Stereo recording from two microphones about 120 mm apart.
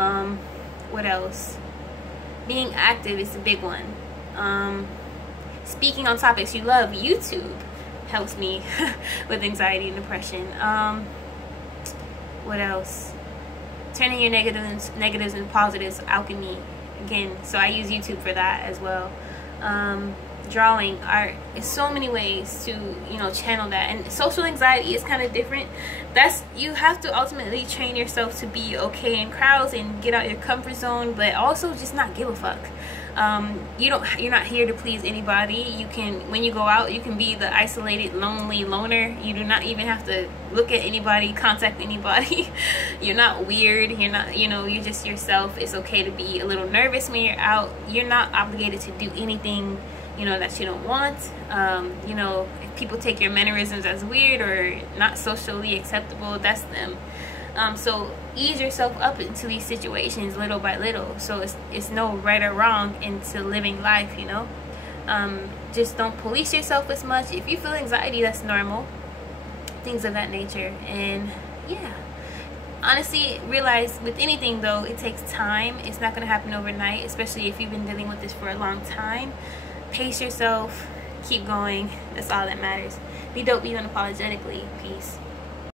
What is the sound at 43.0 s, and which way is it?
A woman's voice, 20° right (ahead or behind).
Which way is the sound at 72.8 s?
20° right (ahead or behind).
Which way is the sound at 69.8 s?
20° right (ahead or behind).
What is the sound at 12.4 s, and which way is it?
A woman's voice, 20° right (ahead or behind).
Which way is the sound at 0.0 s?
20° right (ahead or behind).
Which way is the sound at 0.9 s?
20° right (ahead or behind).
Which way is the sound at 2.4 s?
20° right (ahead or behind).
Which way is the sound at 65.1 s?
20° right (ahead or behind).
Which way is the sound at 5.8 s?
25° right (ahead or behind).